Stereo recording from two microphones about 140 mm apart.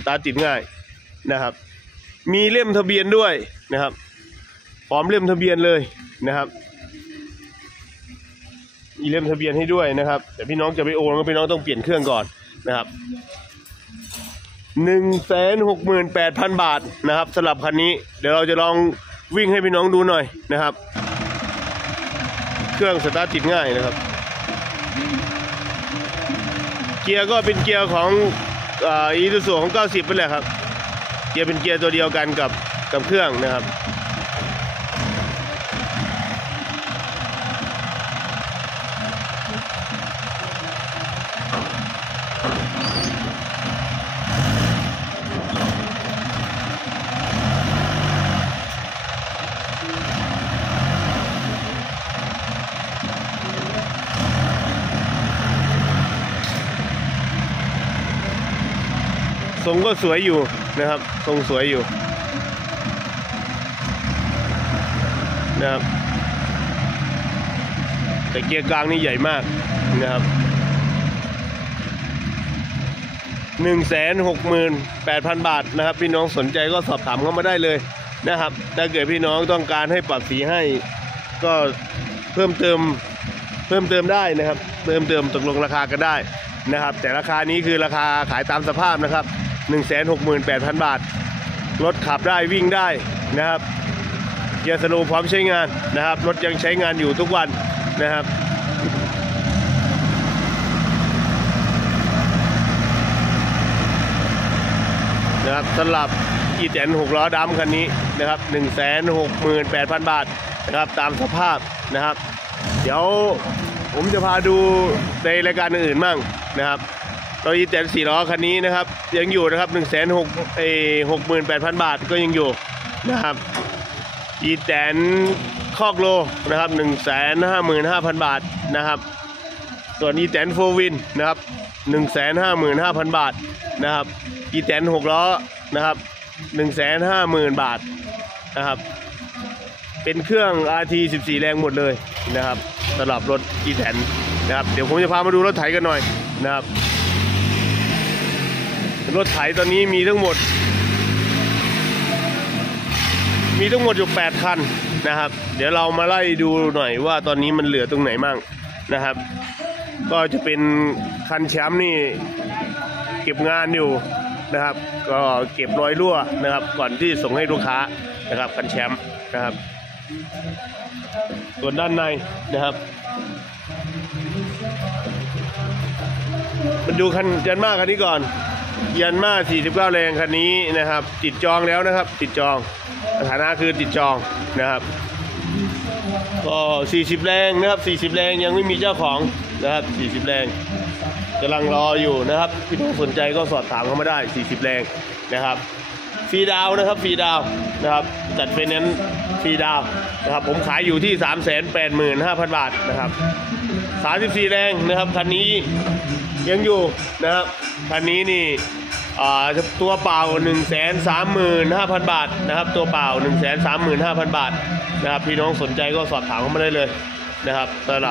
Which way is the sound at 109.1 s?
10° left (ahead or behind).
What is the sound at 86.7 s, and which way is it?
Speech, 15° left (ahead or behind).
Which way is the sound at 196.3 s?
10° right (ahead or behind).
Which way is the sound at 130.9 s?
5° left (ahead or behind).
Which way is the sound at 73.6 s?
5° left (ahead or behind).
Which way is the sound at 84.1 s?
10° right (ahead or behind).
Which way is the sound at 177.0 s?
5° left (ahead or behind).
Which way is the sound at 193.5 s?
20° left (ahead or behind).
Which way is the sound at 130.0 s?
10° right (ahead or behind).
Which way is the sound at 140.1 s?
10° left (ahead or behind).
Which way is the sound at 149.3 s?
5° left (ahead or behind).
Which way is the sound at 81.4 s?
15° left (ahead or behind).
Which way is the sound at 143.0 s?
5° left (ahead or behind).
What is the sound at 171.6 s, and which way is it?
A man's voice, 5° left (ahead or behind).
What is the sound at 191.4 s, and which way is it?
Speech, 5° left (ahead or behind).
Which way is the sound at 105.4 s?
5° left (ahead or behind).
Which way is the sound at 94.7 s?
5° left (ahead or behind).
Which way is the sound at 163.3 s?
15° left (ahead or behind).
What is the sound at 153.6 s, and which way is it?
A man's voice, centre (ahead or behind).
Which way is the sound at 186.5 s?
Centre (ahead or behind).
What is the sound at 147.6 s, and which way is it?
Vehicle, 70° left (ahead or behind).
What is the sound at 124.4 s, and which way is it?
Speech, centre (ahead or behind).